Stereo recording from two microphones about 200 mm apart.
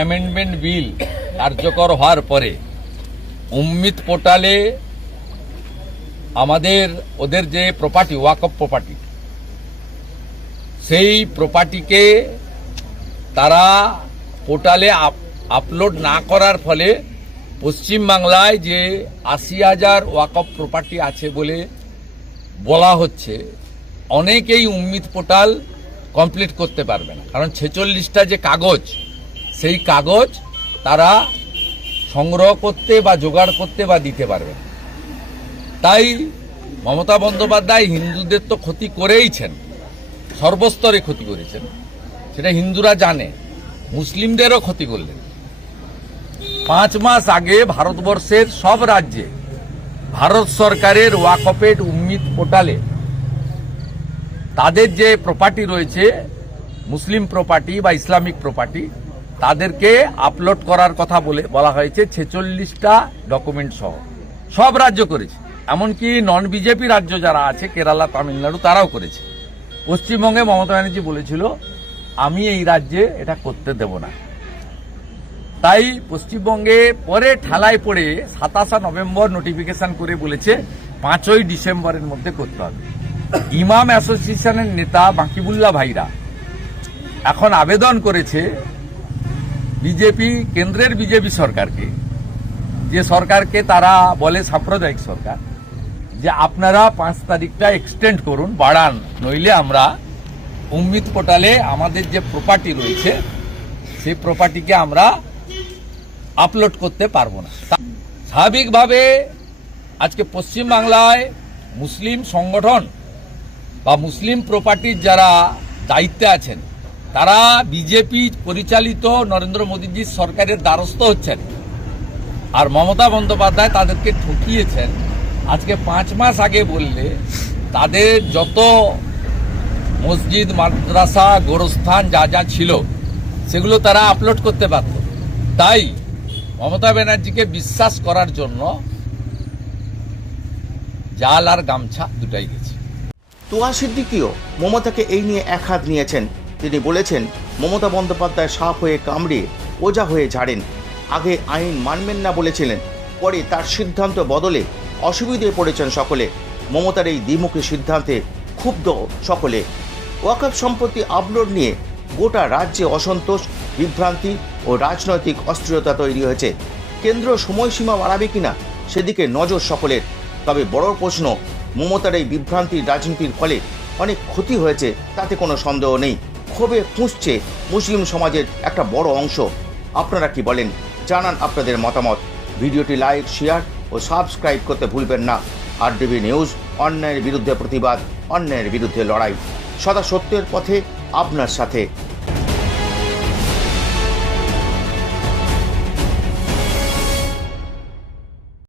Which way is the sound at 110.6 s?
30° right (ahead or behind).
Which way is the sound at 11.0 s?
30° right (ahead or behind).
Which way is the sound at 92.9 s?
10° right (ahead or behind).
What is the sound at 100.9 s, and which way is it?
Speech, 35° right (ahead or behind).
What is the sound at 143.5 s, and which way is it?
Speech, centre (ahead or behind).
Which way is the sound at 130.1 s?
30° right (ahead or behind).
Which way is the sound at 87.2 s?
10° right (ahead or behind).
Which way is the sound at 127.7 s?
30° right (ahead or behind).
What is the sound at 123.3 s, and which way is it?
A man's voice, 25° right (ahead or behind).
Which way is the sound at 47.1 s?
5° right (ahead or behind).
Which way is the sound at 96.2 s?
10° right (ahead or behind).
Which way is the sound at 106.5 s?
35° right (ahead or behind).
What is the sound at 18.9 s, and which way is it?
Speech, 5° right (ahead or behind).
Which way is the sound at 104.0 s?
35° right (ahead or behind).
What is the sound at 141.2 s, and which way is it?
A man's voice, 25° right (ahead or behind).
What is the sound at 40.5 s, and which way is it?
A man's voice, 30° right (ahead or behind).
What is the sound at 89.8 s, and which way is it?
A man's voice, 10° right (ahead or behind).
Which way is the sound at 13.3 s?
30° right (ahead or behind).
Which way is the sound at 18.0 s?
25° right (ahead or behind).